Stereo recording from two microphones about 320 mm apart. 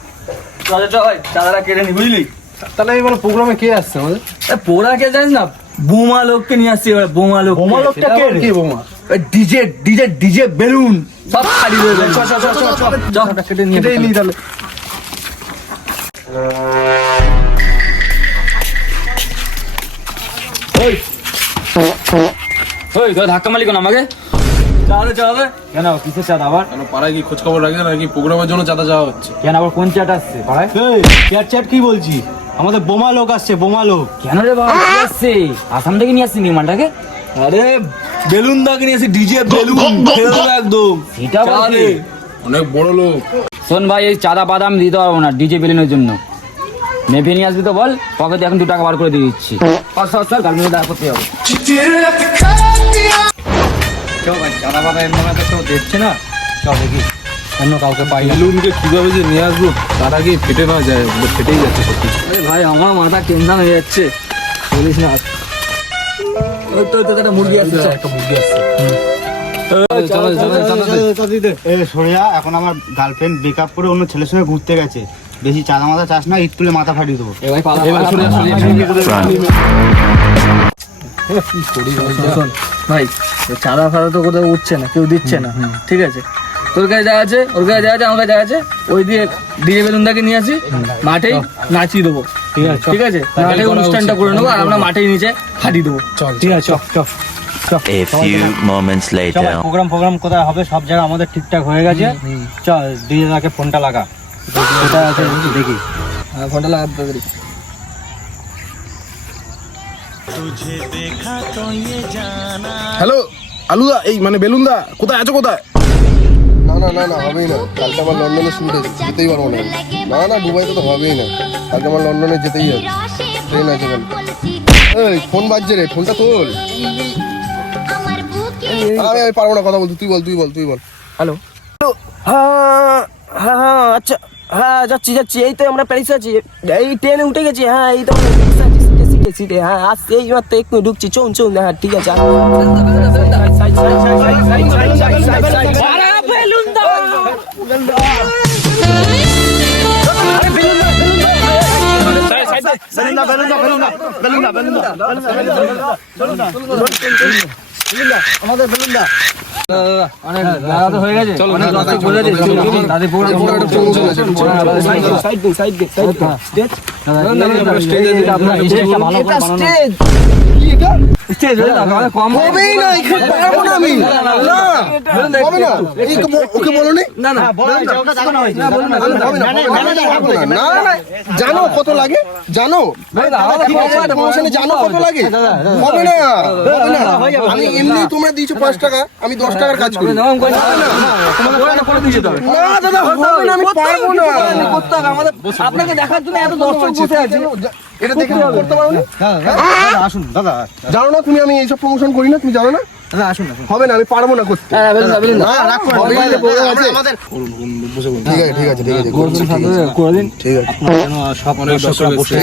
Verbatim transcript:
চাঁদাটা কেটে নি বুঝলি। তাহলে এবার প্রোগ্রামে কে আসছে আমাদের? পোড়া কে জানিস না, বোমা লোককে নিয়ে আসছে এবার। বোমা লোক, বোমা লোকটা কে? কি বোমা? ডিজে ডিজে ডিজে বেলুন সব খালি হয়ে যাবে। চল চল চল চল চাঁদাটা কেটে নিয়ে কেটে নি তাহলে। ওই ওই তো ধাক্কা মারলি কেন আমাকে? চাঁদা চাঁদা কেন? কিসের চাঁদা আবার? কেন পাড়ায় কি খোঁজ খবর রাখে নাকি প্রোগ্রামের জন্য চাঁদা যাওয়া হচ্ছে? কেন আবার কোন চ্যাট আসছে পাড়ায়? চ্যাট চ্যাট কি বলছি? আমাদের বোমা লোক আসছে, বোমা লোক। কেন রে বাবা কি আসছে? আসাম থেকে নিয়ে আসছে নিমানটাকে? আরে বেলুন দাকে নিয়ে আসছে, ডিজে বেলুন খেলবে একদম। সেটা বলে অনেক বড় লোক। শোন ভাই, এই চাঁদা বাদাম দিতে পারবো না ডিজে বেলুনের জন্য। মেভে নিয়ে আসবি তো বল, পকেটে এখন দু টাকা বার করে দিয়ে দিচ্ছি। কালকে দেখা করতে যাবো। ভাই চাঁদা বাদা এমন একটা কেউ দেখছে না, চল দেখি অন্য কাউকে পাই। বেলুনকে কিভাবে যে নিয়ে আসবো তার আগে ফেটে না যায়, ফেটেই যাচ্ছে সত্যি। ভাই আমার মাথা টেনশন হয়ে যাচ্ছে, বলিস না। একটা মুরগি আসছে, একটা মুরগি আসছে। এখন আমার গার্লফ্রেন্ড ব্রেকআপ করে অন্য ছেলের সঙ্গে ঘুরতে গেছে। বেশি চাঁদা মাথা চাস না, ঈদ তুলে মাথা ফাটিয়ে দেবো। ভাই চাঁদা ফাদা তো কোথাও উঠছে না, কেউ দিচ্ছে না, ঠিক আছে? তোর কাছে যা আছে, ওর কাছে যা আছে, আমার কাছে যা আছে, ওই দিয়ে ডিজে বেলুনটাকে নিয়ে আসি, মাঠেই নাচিয়ে দেবো। ঠিক আছে ঠিক আছে, মাঠে অনুষ্ঠানটা করে নেবো আর আমরা মাঠেই নিচে ফাটিয়ে দেবো। ঠিক আছে চল চল। A few moments later. Programme programme কোথায় হবে সব জায়গা আমাদের ঠিকঠাক হয়ে গেছে। চল ডিজে দাকে ফোনটা লাগা, কোথায় আছে দেখি। হ্যাঁ ফোনটা লাগাতে পারি। হ্যালো আলুদা, এই মানে বেলুনদা, কোথায় আছো? কোথায়? না না না না হবেই না, কালকে আমার লন্ডনে শুট আছে, যেতেই পারবো না। না না দুবাইতে তো হবেই না, কালকে আমার লন্ডনে যেতেই হবে, ট্রেন আছে কাল। এই ফোন বাজছে রে, ফোনটা তোল। আরে আমি পারবো না কথা বলতে, তুই বল তুই বল তুই বল। হ্যালো হ্যাঁ হ্যাঁ হ্যাঁ আচ্ছা হ্যাঁ যাচ্ছি যাচ্ছি, এই তো আমরা প্যারিসে আছি, এই ট্রেনে উঠে গেছি। হ্যাঁ এই তো সিটে, হ্যাঁ আসছে এই মাত্র একটু ঢুকছি। চৌন চৌন হ্যাঁ ঠিক আছে। আমাদের বেলুনদা অনেক লাগাতে হয়ে গেছে, চলো অনেক রাতে বলে দিই দাদি প্রোগ্রাম সাইড দিন সাইড দিন সাইড স্টেজ স্টেজ আপনারা স্টেজটা ভালো করে বানানো। স্টেজ কি এটা? স্টেজ হয়ে না আমাদের কম হবেই না, এখানে পারবো না আমি। না হবে না, এই ওকে বলো নি। না না না বলো না না না, জানো কত লাগে? জানো প্রমোশনে জানো কত লাগে? হবে না হবে না, আমি এমনি তোমরা দিয়েছো পাঁচ টাকা, আমি দশ টাকার কাজ করি। না দাদা হবে না, আমি পারবো না। করতে হবে আমাদের, আপনাকে দেখার জন্য এত দর্শক বসে আছে, এটা দেখে করতে পারো না? হ্যাঁ আসুন দাদা। জানো না তুমি আমি এইসব প্রমোশন করি না, তুমি জানো না? দাদা আসুন না, হবে না, আমি পারবো না করতে। হ্যাঁ বলুন না, রাখ করুন আমাদের ঠিক আছে ঠিক আছে ঠিক আছে করে দিন। ঠিক আছে সব অনেক দর্শক বসে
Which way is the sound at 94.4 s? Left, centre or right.
Centre.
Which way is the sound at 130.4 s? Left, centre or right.
Left.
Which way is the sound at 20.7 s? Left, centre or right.
Centre.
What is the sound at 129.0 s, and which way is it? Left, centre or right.
Speech, centre.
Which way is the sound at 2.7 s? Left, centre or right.
Centre.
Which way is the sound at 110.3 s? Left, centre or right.
Centre.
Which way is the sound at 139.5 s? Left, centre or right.
Centre.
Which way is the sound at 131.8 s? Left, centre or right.
Centre.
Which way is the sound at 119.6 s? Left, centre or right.
Centre.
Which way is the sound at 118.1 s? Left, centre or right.
Centre.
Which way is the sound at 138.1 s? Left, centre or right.
Centre.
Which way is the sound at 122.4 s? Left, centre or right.
Centre.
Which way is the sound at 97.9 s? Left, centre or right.
Centre.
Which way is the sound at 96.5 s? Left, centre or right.
Right.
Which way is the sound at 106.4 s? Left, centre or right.
Centre.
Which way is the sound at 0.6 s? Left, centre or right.
Centre.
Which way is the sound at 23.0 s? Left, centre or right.
Centre.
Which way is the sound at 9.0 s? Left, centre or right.
Centre.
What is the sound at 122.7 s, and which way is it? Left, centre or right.
Music, centre.